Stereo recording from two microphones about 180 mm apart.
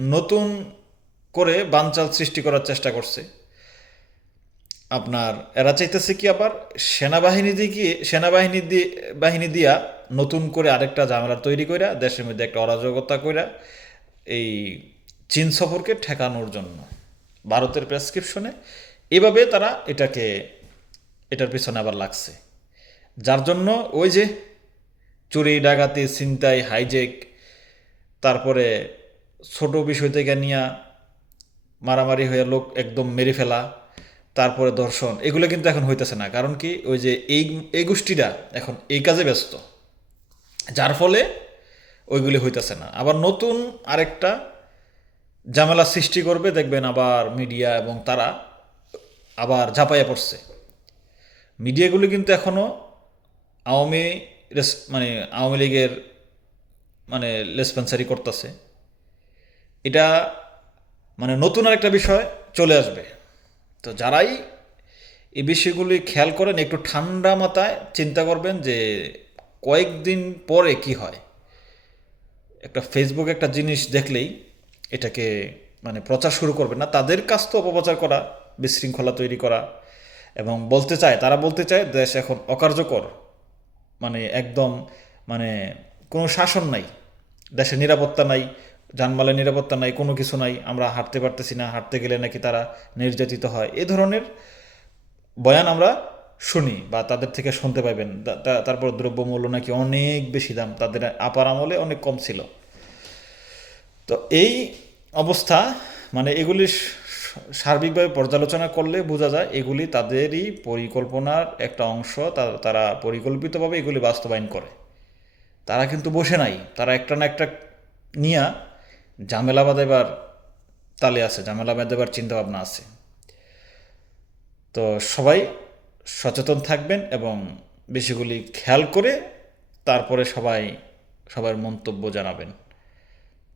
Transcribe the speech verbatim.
নতুন করে বানচাল সৃষ্টি করার চেষ্টা করছে। আপনার এরা চাইতেছে কি আবার সেনাবাহিনী দিয়ে সেনাবাহিনী দিয়ে বাহিনী দিয়া নতুন করে আরেকটা ঝামেলা তৈরি কইরা দেশের মধ্যে একটা অরাজকতা কইরা এই চীন সফরকে ঠেকানোর জন্য ভারতের প্রেসক্রিপশনে এভাবে তারা এটাকে এটার পিছনে আবার লাগছে, যার জন্য ওই যে চুরি ডাকাতি ছিনতাই হাইজেক তারপরে ছোট বিষয় থেকে নিয়ে মারামারি হয়ে লোক একদম মেরে ফেলা তারপরে দর্শন এগুলো কিন্তু এখন হইতেছে না। কারণ কি ওই যে এই এই গোষ্ঠীরা এখন এই কাজে ব্যস্ত, যার ফলে ওইগুলি হইতেছে না। আবার নতুন আরেকটা ঝামেলা সৃষ্টি করবে দেখবেন আবার মিডিয়া এবং তারা আবার ঝাঁপাইয়া পড়ছে। মিডিয়াগুলি কিন্তু এখনও আওয়ামী মানে আওয়ামী লীগের মানে লেসপেন্সারি করতেছে। এটা মানে নতুন আরেকটা বিষয় চলে আসবে। তো যারাই এই বিষয়গুলি খেয়াল করেন একটু ঠান্ডা মাথায় চিন্তা করবেন যে কয়েকদিন পরে কি হয়। একটা ফেসবুকে একটা জিনিস দেখলেই এটাকে মানে প্রচার শুরু করবেন না। তাদের কাজ তো অপপ্রচার করা, বিশৃঙ্খলা তৈরি করা এবং বলতে চায় তারা বলতে চায় দেশ এখন অকার্যকর, মানে একদম মানে কোনো শাসন নাই, দেশে নিরাপত্তা নাই, জানমালের নিরাপত্তা নাই, কোনো কিছু নাই, আমরা হাঁটতে পারতেছি না, হাঁটতে গেলে নাকি তারা নির্যাতিত হয়। এ ধরনের বয়ান আমরা শুনি বা তাদের থেকে শুনতে পাইবেন। তারপর দ্রব্যমূল্য নাকি অনেক বেশি দাম, তাদের আপার আমলে অনেক কম ছিল। তো এই অবস্থা মানে এগুলি সার্বিকভাবে পর্যালোচনা করলে বোঝা যায় এগুলি তাদেরই পরিকল্পনার একটা অংশ। তারা পরিকল্পিতভাবে এগুলি বাস্তবায়ন করে। তারা কিন্তু বসে নাই, তারা একটা না একটা নিয়া ঝামেলা বাঁধাইবার তালে আছে, ঝামেলা বাঁধাইবার চিন্তাভাবনা আছে। তো সবাই সচেতন থাকবেন এবং বিষয়গুলি খেয়াল করে তারপরে সবাই সবার মন্তব্য জানাবেন।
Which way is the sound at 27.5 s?
65° right (ahead or behind).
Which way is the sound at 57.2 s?
60° right (ahead or behind).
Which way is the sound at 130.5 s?
60° right (ahead or behind).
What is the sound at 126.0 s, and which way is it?
A man's voice, 15° left (ahead or behind).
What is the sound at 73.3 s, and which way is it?
A man's voice, 60° right (ahead or behind).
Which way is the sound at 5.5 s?
10° left (ahead or behind).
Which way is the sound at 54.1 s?
65° right (ahead or behind).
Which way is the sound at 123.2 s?
60° right (ahead or behind).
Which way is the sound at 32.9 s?
15° left (ahead or behind).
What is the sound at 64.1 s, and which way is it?
Speech, 60° right (ahead or behind).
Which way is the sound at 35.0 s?
10° left (ahead or behind).